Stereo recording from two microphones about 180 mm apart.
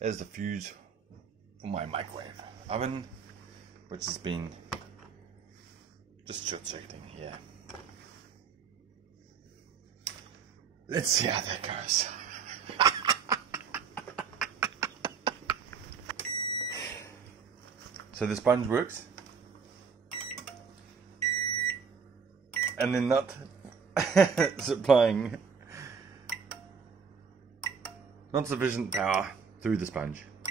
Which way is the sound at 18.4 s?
15° right (ahead or behind).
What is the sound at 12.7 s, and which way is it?
Snicker, 25° right (ahead or behind).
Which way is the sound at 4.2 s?
25° right (ahead or behind).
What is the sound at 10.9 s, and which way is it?
Speech, 20° right (ahead or behind).